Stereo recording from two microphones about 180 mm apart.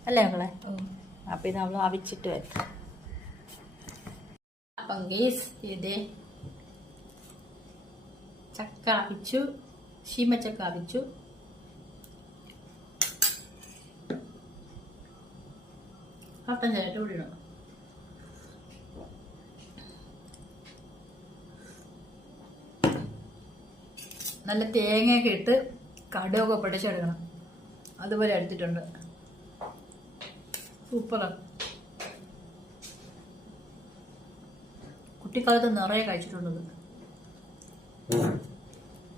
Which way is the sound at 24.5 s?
20° right (ahead or behind).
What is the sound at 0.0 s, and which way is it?
A woman's voice, 10° right (ahead or behind).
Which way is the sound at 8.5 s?
20° right (ahead or behind).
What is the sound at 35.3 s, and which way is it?
A woman's voice, 15° right (ahead or behind).